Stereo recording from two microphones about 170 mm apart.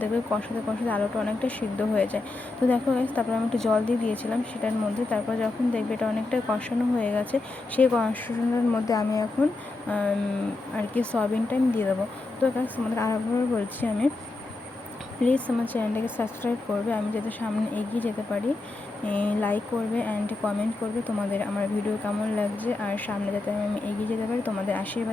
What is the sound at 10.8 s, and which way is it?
A woman's voice, 10° left (ahead or behind).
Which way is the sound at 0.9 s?
10° left (ahead or behind).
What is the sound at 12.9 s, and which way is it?
Speech, 15° left (ahead or behind).